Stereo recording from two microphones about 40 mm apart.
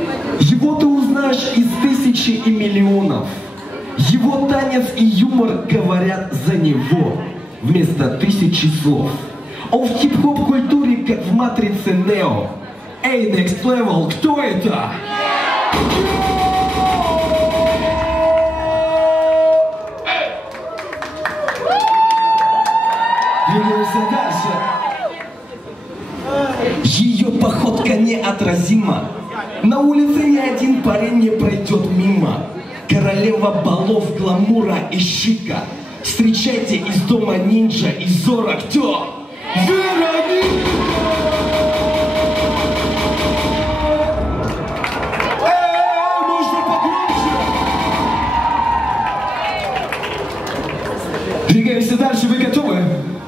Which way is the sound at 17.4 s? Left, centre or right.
Right.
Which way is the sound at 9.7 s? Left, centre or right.
Right.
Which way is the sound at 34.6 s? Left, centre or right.
Centre.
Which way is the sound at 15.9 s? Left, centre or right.
Centre.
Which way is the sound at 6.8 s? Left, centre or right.
Centre.